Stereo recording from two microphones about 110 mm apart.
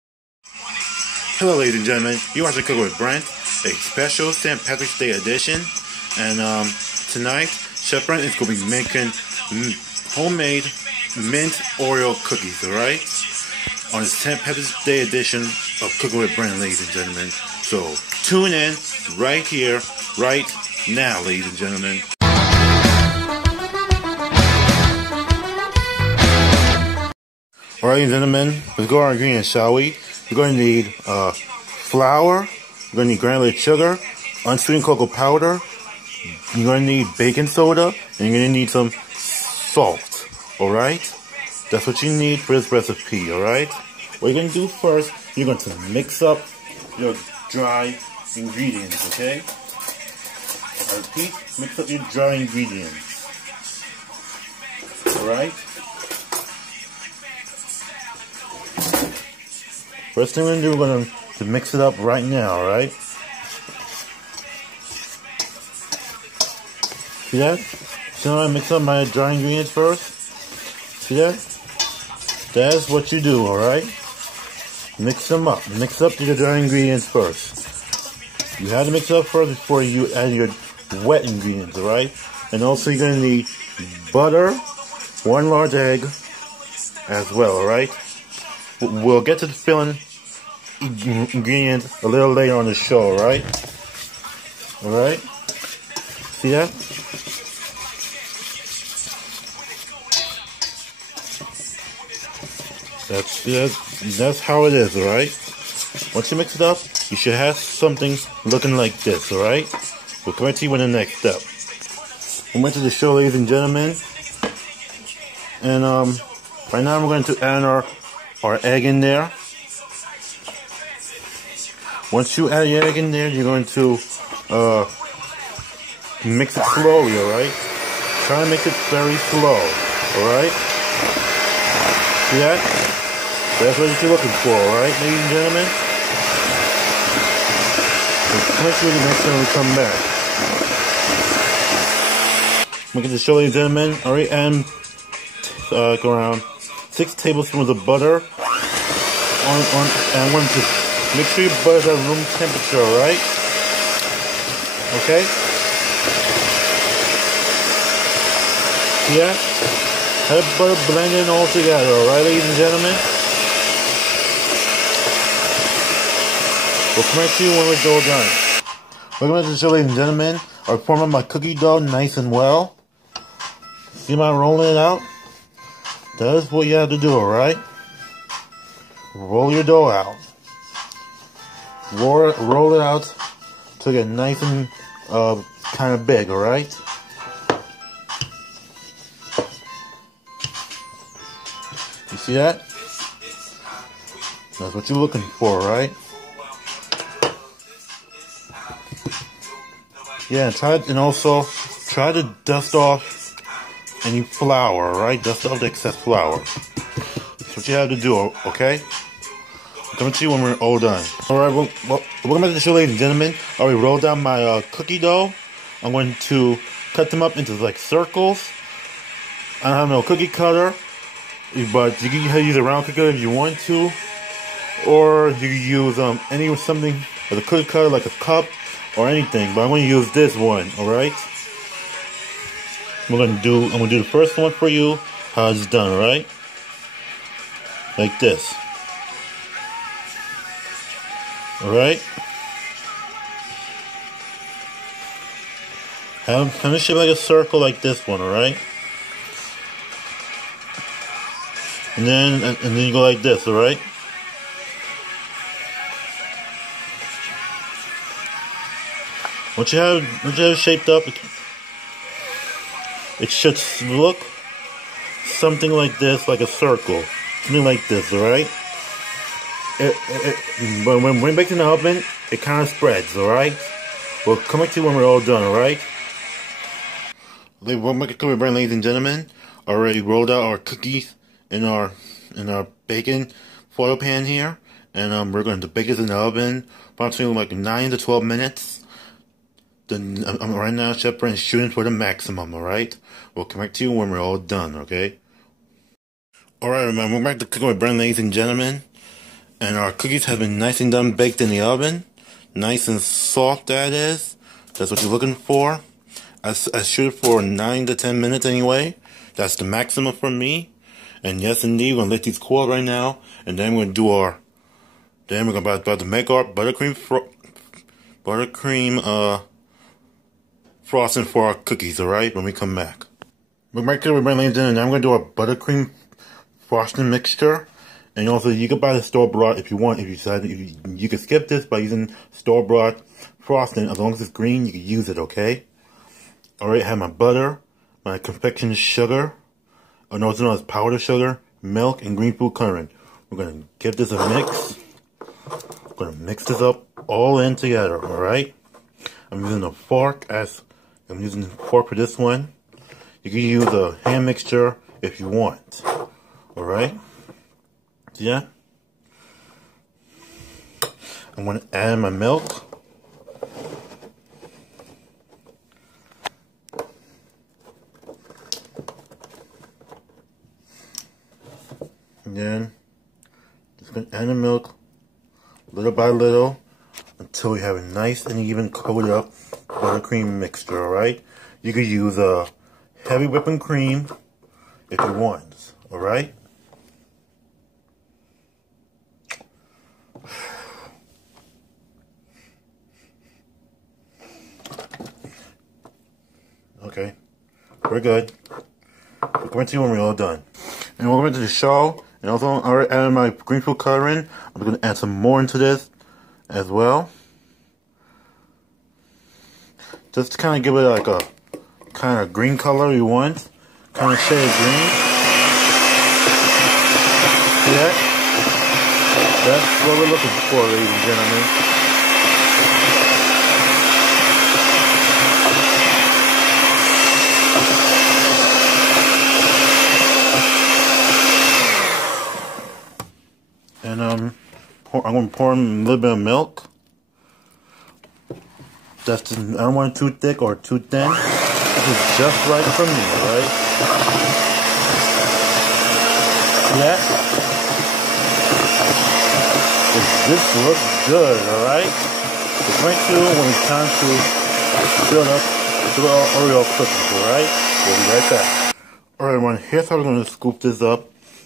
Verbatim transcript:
Hello ladies and gentlemen, you watch The Cooker with Brent, a special Saint Patrick's Day edition, and um, tonight Chef Brent is going to be making homemade mint Oreo cookies, alright? On his Saint Patrick's Day edition of Cooker with Brent, ladies and gentlemen. So tune in right here, right now, ladies and gentlemen. Alright, ladies and gentlemen, let's go our ingredients, shall we? We're going to need uh, flour, we're going to need granulated sugar, unsweetened cocoa powder, you're going to need baking soda, and you're going to need some salt, alright? That's what you need for this recipe, alright? What you're going to do first, you're going to mix up your dry ingredients, okay? I repeat, mix up your dry ingredients, alright? First thing we're going to do, we're going to mix it up right now, alright? See that? So I mix up my dry ingredients first. See that? That's what you do, alright? Mix them up. Mix up your dry ingredients first. You have to mix it up first before you add your wet ingredients, alright? And also you're going to need butter, one large egg as well, alright? We'll get to the filling ingredients a little later on the show, alright? Alright? See that? That's, that's, that's how it is, alright? Once you mix it up, you should have something looking like this, alright? We'll come back to you with the next step. We went to the show, ladies and gentlemen. And, um, right now we're going to add our our egg in there. Once you add your egg in there, you're going to uh, mix it slowly, alright? Try to make it very slow, alright? See that? That's what you're looking for, alright, ladies and gentlemen? Let's do the next time we come back. Look at the show, ladies and gentlemen. Alright, and uh, go around six tablespoons of butter on, on, and I want to make sure your butter's at room temperature, alright? Okay? See that? Have butter blend in all together, alright, ladies and gentlemen? We'll come back to you when we're all done. Welcome back to the show, ladies and gentlemen. I'm forming my cookie dough nice and well. See my rolling it out? That's what you have to do, alright? Roll your dough out. Roll it, roll it out to get nice and uh, kind of big, alright? You see that? That's what you're looking for, right? Yeah, and try and also try to dust off any flour, right? Dust off the excess flour. That's what you have to do, okay? I'm coming to you when we're all done. Alright, well, well, welcome back to the show, ladies and gentlemen. I already rolled down my uh, cookie dough. I'm going to cut them up into like circles. I don't have no cookie cutter, but you can use a round cookie cutter if you want to. Or you can use um, any something with a cookie cutter like a cup or anything. But I'm going to use this one, alright? We're gonna do. I'm gonna do the first one for you. How it's done, right? like this. Alright? I'm kind of shape like a circle like this one, alright? And then and, and then you go like this, alright? Once you have once you have it shaped up, it, it should look something like this, like a circle. Something like this, alright? It, it, it, when when we bake in the oven, it kind of spreads, alright? We'll come back to you when we're all done, alright? We'll make a cookie, ladies and gentlemen. Already rolled out our cookies in our in our baking foil pan here, and um, we're going to bake it in the oven approximately like nine to twelve minutes. Then um, right now, Chef Brent is shooting for the maximum. All right, we'll come back to you when we're all done. Okay. All right, remember, we're back to Cooking with Brent, ladies and gentlemen, and our cookies have been nice and done baked in the oven, nice and soft. That is, that's what you're looking for. I, I shoot for nine to ten minutes anyway. That's the maximum for me. And yes, indeed, we're gonna let these cool right now, and then we're gonna do our. Then we're about, about to make our buttercream fro buttercream uh frosting for our cookies. All right, when we come back, we're back here with my ladies and I'm gonna do our buttercream frosting mixture. And also, you can buy the store bought if you want. If you decide if you, you can skip this by using store bought frosting, as long as it's green, you can use it. Okay. Alright, I have my butter, my confectioned sugar, or also known as powdered sugar, milk, and green food coloring. We're going to give this a mix. We're going to mix this up all in together, alright? I'm using a fork as, I'm using a fork for this one. You can use a hand mixture if you want, alright? See that? I'm going to add my milk. And then, just going to add the milk, little by little, until we have a nice and even coated up buttercream mixture, alright? You could use a heavy whipping cream if you want, alright? Okay, we're good. We're going to see when we're all done. And we're going to the show. And also, I already added my green food coloring. I'm going to add some more into this as well. Just to kind of give it like a kind of green color you want. Kind of shade of green. See that? That's what we're looking for, ladies and gentlemen. And um, pour, I'm going to pour in a little bit of milk. That's just, I don't want it too thick or too thin. This is just right for me, alright? Yeah? This looks good, alright? It's right to when it's time to fill up the Oreo cookies, alright? We'll be right back. Alright, everyone, here's how we're going to scoop this up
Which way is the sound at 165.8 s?
20° right (ahead or behind).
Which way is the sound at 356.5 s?
15° right (ahead or behind).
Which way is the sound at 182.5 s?
30° left (ahead or behind).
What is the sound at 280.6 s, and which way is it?
Speech, 45° left (ahead or behind).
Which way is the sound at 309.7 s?
40° left (ahead or behind).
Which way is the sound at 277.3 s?
25° left (ahead or behind).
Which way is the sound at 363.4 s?
10° left (ahead or behind).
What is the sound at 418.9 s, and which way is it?
Vacuum cleaner, 15° right (ahead or behind).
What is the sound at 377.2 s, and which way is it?
Speech, 30° right (ahead or behind).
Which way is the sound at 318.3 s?
35° left (ahead or behind).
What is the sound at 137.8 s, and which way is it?
Vacuum cleaner, centre (ahead or behind).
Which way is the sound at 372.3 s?
40° left (ahead or behind).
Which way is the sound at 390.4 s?
10° right (ahead or behind).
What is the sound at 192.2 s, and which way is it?
Speech, 40° left (ahead or behind).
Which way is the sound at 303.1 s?
40° left (ahead or behind).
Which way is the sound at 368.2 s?
35° left (ahead or behind).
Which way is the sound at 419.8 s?
25° right (ahead or behind).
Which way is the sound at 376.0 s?
40° left (ahead or behind).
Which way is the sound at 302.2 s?
40° left (ahead or behind).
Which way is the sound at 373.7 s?
45° left (ahead or behind).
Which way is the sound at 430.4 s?
5° right (ahead or behind).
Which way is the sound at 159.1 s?
5° right (ahead or behind).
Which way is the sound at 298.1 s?
40° left (ahead or behind).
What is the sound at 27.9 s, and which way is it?
Speech, 25° left (ahead or behind).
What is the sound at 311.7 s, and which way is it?
Speech, 90° left.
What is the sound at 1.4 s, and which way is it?
Speech, 5° right (ahead or behind).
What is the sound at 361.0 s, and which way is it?
Speech, 5° right (ahead or behind).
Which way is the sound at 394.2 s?
Centre (ahead or behind).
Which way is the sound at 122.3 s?
20° left (ahead or behind).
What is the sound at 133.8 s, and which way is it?
Speech, 10° right (ahead or behind).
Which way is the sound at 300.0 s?
40° left (ahead or behind).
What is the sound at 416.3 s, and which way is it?
Vacuum cleaner, 5° left (ahead or behind).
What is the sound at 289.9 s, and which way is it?
Speech, 40° left (ahead or behind).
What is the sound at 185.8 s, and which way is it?
Speech, 25° left (ahead or behind).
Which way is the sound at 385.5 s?
20° right (ahead or behind).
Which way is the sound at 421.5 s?
Centre (ahead or behind).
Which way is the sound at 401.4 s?
25° left (ahead or behind).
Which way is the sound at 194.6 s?
35° left (ahead or behind).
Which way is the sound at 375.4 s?
40° left (ahead or behind).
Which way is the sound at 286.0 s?
40° left (ahead or behind).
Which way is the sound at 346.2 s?
20° right (ahead or behind).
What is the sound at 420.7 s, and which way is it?
Speech, 20° right (ahead or behind).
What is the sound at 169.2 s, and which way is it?
Speech, 40° left (ahead or behind).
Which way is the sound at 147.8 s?
15° right (ahead or behind).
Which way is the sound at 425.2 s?
20° right (ahead or behind).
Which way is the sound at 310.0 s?
30° left (ahead or behind).